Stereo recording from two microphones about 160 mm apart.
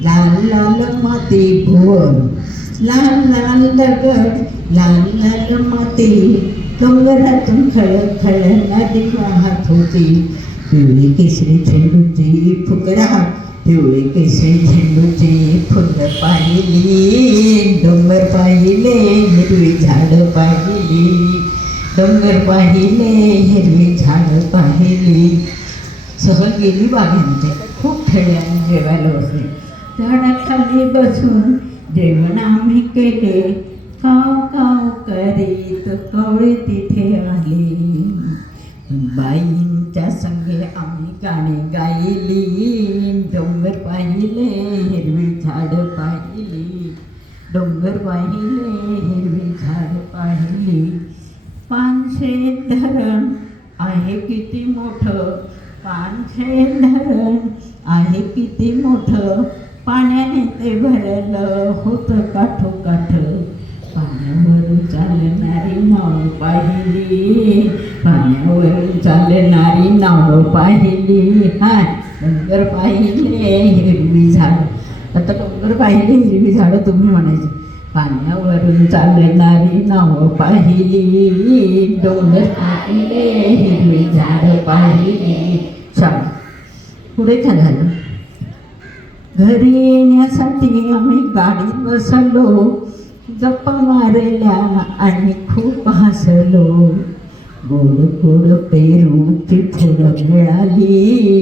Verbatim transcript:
लाल लाल माती भोर, लाल लाल दगड, लाल लाल माती, डोंगरातून खळ खळ नदी वाहत होती. पिवळी केसरी झेंडूची फुगडा, पिवळी केसरी झेंडूची फुलं पाहिली, डोंगर पाहिले हिरवी झाडं पाहिली, डोंगर पाहिले हिरवी झाडं पाहिली. सहल गेली बागांचे, खूप खेड्याने जेवायला बसले. झाडाखाली बसून जेवण आम्ही केले, काव काव करीत कवळे तिथे आले. बाईंच्या संगे आम्ही गाणी गायली, डोंगर पाहिले हिरवी झाडं पाहिली, डोंगर पाहिले हिरवी झाडं पाहिली. पानशेत धरण आहे किती मोठं, पानशेत धरण आहे किती मोठं, पाण्याने ते भरलं होतं काठोकाठ. पाण्यावरून चालणारी नाव पाहिली, पाण्यावरून चालणारी नाव पाहिली. हा डोंगर पाहिले हिरवी झाडं, आता डोंगर पाहिले हिरवी झाडं तुम्ही म्हणायची. पाण्यावरून चालणारी नाव पाहिली, डोंगर पाहिले हिरवी झाडं पाहिली. शाळा पुढे काय झालं? घरी येण्यासाठी आम्ही गाडीत बसलो, गप्पा मारल्या आणि खूप हसलो. गोड गोड पेरूची फुलं मिळाली.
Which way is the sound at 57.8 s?
40° right (ahead or behind).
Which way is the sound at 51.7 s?
45° right (ahead or behind).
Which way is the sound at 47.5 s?
Centre (ahead or behind).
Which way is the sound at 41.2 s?
65° right (ahead or behind).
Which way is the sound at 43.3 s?
50° right (ahead or behind).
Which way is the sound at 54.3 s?
45° right (ahead or behind).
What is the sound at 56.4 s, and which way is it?
Music, 45° right (ahead or behind).